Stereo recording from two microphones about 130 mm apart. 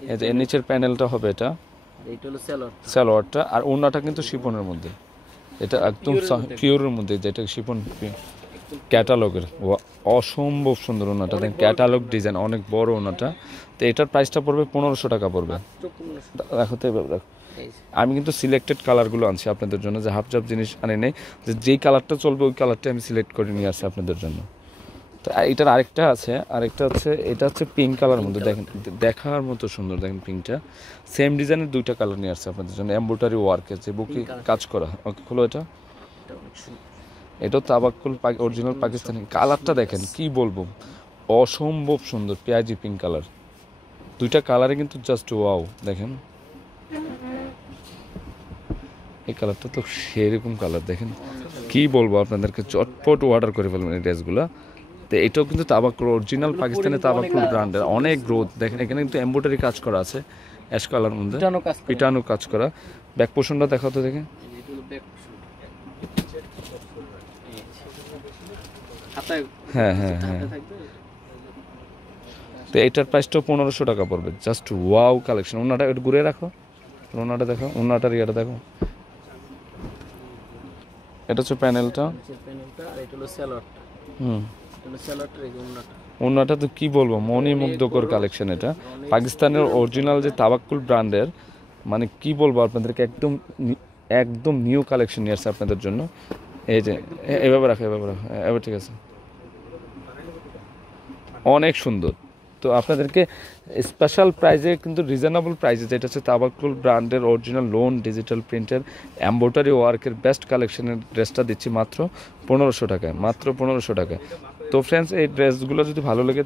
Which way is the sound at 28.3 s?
5° left (ahead or behind).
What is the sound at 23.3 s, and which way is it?
Speech, 5° right (ahead or behind).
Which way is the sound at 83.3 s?
Centre (ahead or behind).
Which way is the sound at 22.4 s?
Centre (ahead or behind).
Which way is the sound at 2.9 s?
Centre (ahead or behind).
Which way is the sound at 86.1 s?
5° right (ahead or behind).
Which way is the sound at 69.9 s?
Centre (ahead or behind).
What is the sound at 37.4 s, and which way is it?
Speech, 5° right (ahead or behind).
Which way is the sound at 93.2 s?
25° right (ahead or behind).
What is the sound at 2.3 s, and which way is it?
Speech, 10° right (ahead or behind).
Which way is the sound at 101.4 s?
Centre (ahead or behind).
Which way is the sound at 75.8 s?
20° right (ahead or behind).